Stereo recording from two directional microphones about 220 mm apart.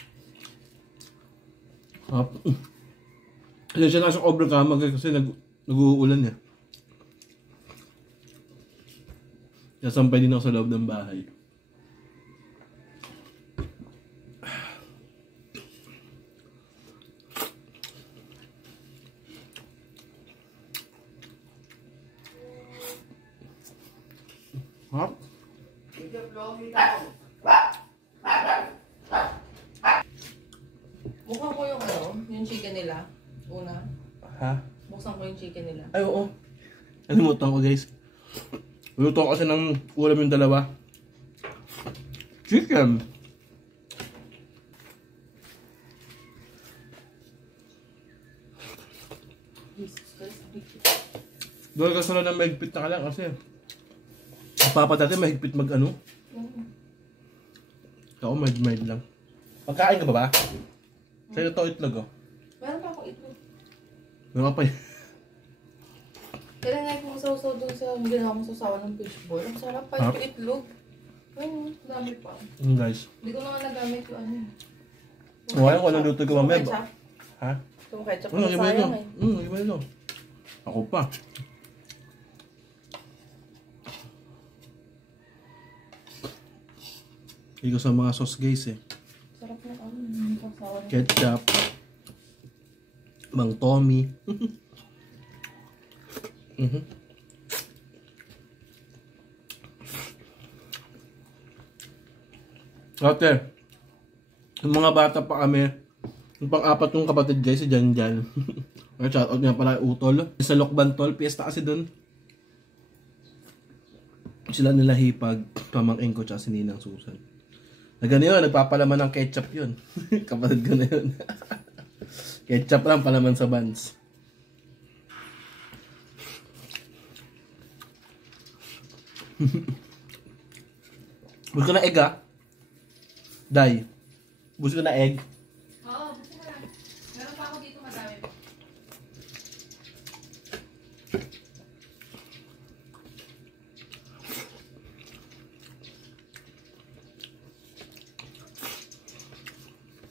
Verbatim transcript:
Hop. Kasi siya nasa obra kama kasi nag nag-uulan niya. Nasampay din ako sa loob ng bahay. Hop. Buksan ko yung ano, yung chicken nila. Una. Ha? Buksan ko yung chicken nila. Ay, oo. Nalimutan ko, guys. Luto kasi ng ulam yung dalawa. Chicken. Doon ka sunod ng mahigpit na ka lang kasi papa dati mahigpit mag ano. Ako mild-mild lang. Pagkain ka ba ba? Sa'yo ito itlog oh. Meron pa ako itlog. Meron pa yun. Kailan nga kung sausaw doon sa ginawa kong sausawan ng fishball. Ang sarap pa yung itlog. Ayun, dami pa. Mm, guys. Hindi ko na nga nagamit yung ano. Ngayon ko anong luto ko mamaya. Ha? Itong ketchup na sayang eh. Hmm, iba ito. Ako pa. Hindi ko sa mga sauce guys eh. Sarap na ano. Ketchup. Mang Tommy. Mm-hmm. Ate, yung mga bata pa kami, yung pang-apat yung kapatid guys, si Jan Jan. Shoutout niya pala Utol. Sa Lokbantol, piyesta kasi dun. Sila nila Hipag, pamangking ko, tsaka si Ninang Susan. Na gano'n yun, nagpapalaman ng ketchup yun. Kapatid ko na yun. Ketchup lang, palaman sa buns. Gusto ko na egg ah. Day. Gusto ko na egg. Oo, gusto ko na. Meron pa ako dito madami.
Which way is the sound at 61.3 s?
15° left (ahead or behind).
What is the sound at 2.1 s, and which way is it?
A man's voice, 15° left (ahead or behind).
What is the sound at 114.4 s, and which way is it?
Speech, 15° left (ahead or behind).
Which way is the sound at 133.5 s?
15° left (ahead or behind).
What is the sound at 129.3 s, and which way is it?
Chewing, 15° left (ahead or behind).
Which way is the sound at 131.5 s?
10° left (ahead or behind).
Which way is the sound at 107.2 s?
15° left (ahead or behind).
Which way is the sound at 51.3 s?
15° left (ahead or behind).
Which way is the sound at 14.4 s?
15° left (ahead or behind).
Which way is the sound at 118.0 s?
15° left (ahead or behind).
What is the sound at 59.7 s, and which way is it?
A man's voice, 10° left (ahead or behind).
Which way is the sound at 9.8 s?
20° left (ahead or behind).